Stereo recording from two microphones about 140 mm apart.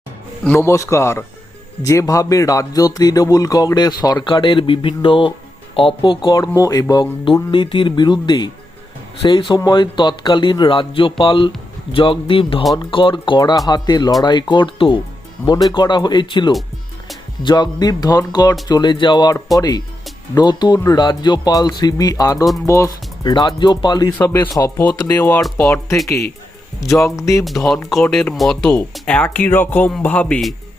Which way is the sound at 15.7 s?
30° left (ahead or behind).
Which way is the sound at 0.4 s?
15° left (ahead or behind).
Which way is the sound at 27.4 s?
Centre (ahead or behind).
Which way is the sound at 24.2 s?
15° left (ahead or behind).